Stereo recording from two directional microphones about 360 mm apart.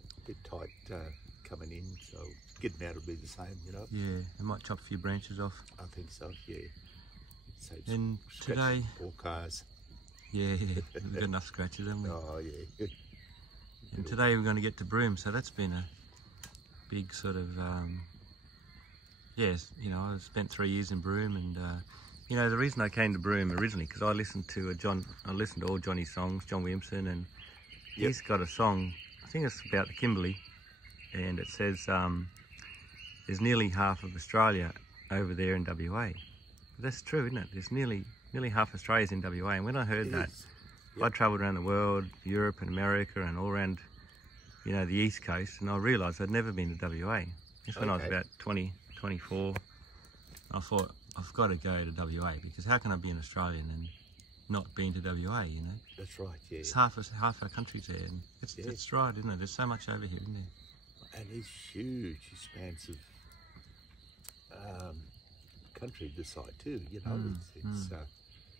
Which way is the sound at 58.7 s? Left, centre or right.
Centre.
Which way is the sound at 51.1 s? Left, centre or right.
Centre.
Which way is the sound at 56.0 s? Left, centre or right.
Centre.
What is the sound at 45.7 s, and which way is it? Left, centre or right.
Speech, centre.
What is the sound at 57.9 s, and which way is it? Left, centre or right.
Speech, right.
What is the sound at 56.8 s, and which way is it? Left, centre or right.
Speech, centre.